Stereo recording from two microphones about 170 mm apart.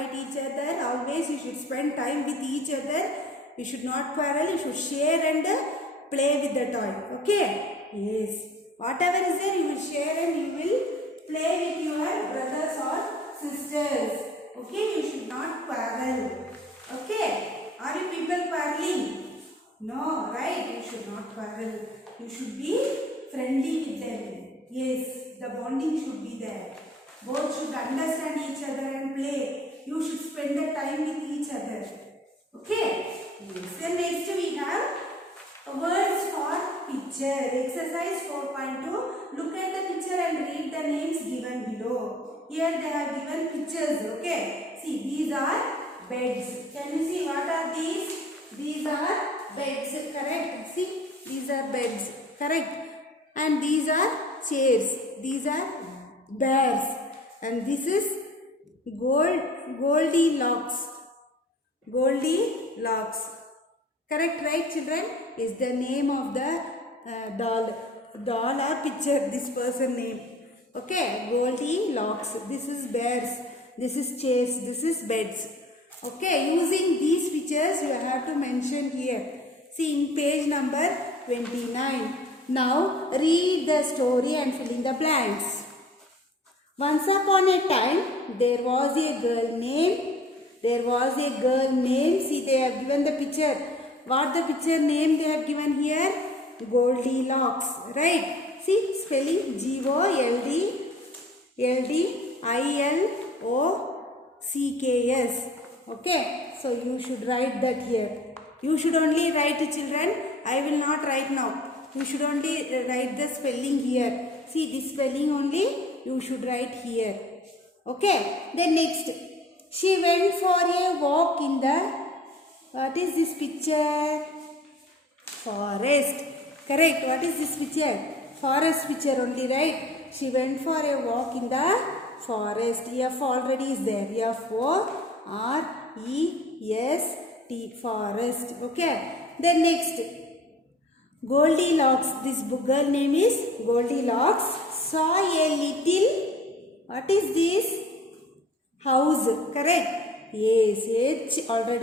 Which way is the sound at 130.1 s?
35° left (ahead or behind).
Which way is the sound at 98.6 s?
40° left (ahead or behind).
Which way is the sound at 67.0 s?
40° left (ahead or behind).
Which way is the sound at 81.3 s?
40° left (ahead or behind).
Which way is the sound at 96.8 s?
45° left (ahead or behind).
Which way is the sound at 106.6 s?
35° left (ahead or behind).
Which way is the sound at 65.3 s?
55° left (ahead or behind).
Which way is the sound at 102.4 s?
40° left (ahead or behind).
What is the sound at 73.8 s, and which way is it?
Music, 40° left (ahead or behind).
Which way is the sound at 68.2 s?
35° left (ahead or behind).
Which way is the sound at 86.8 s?
35° left (ahead or behind).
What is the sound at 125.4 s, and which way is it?
A woman's voice, 40° left (ahead or behind).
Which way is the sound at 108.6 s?
40° left (ahead or behind).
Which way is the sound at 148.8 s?
40° left (ahead or behind).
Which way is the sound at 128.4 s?
35° left (ahead or behind).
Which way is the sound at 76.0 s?
45° left (ahead or behind).